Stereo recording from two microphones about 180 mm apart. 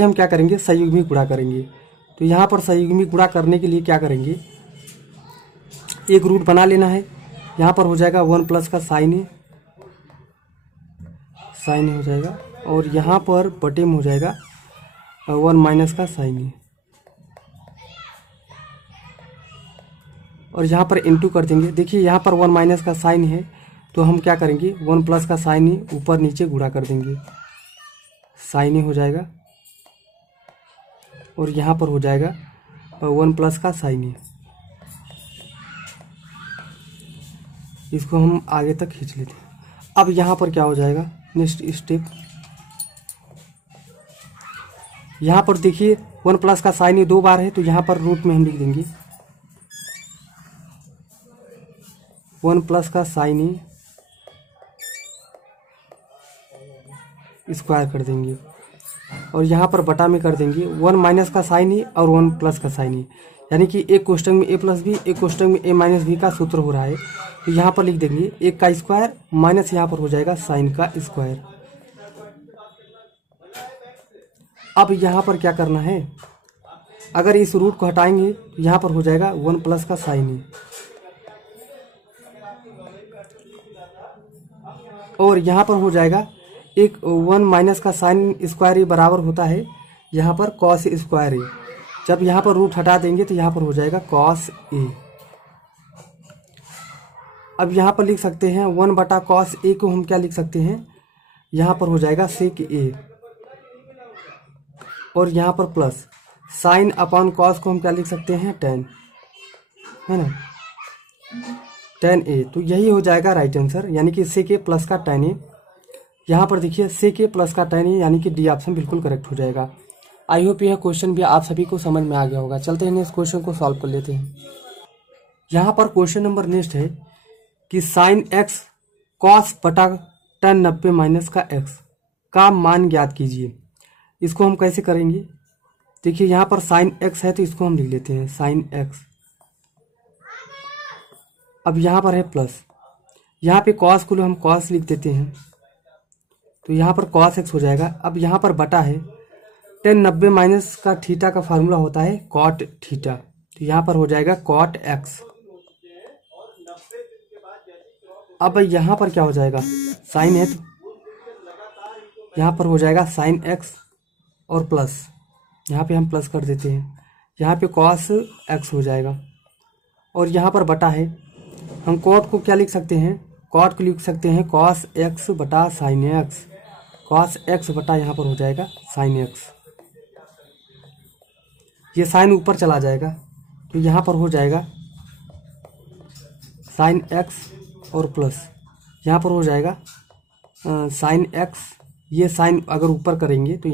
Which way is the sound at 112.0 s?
45° right (ahead or behind).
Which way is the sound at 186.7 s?
45° right (ahead or behind).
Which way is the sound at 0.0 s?
45° right (ahead or behind).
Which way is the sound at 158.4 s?
45° right (ahead or behind).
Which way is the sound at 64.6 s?
45° right (ahead or behind).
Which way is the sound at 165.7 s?
45° right (ahead or behind).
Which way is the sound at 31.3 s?
50° right (ahead or behind).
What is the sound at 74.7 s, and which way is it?
Speech, 50° right (ahead or behind).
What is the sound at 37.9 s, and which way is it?
A woman's voice, 50° right (ahead or behind).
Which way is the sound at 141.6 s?
45° right (ahead or behind).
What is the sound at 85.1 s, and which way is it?
Speech, 45° right (ahead or behind).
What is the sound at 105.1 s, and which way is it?
Speech, 45° right (ahead or behind).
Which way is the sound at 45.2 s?
45° right (ahead or behind).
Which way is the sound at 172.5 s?
50° right (ahead or behind).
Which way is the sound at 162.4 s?
50° right (ahead or behind).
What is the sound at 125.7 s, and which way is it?
Speech, 55° right (ahead or behind).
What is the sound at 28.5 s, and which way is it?
A woman's voice, 50° right (ahead or behind).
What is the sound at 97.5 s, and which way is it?
Speech, 45° right (ahead or behind).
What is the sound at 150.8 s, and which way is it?
Speech, 50° right (ahead or behind).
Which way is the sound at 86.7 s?
40° right (ahead or behind).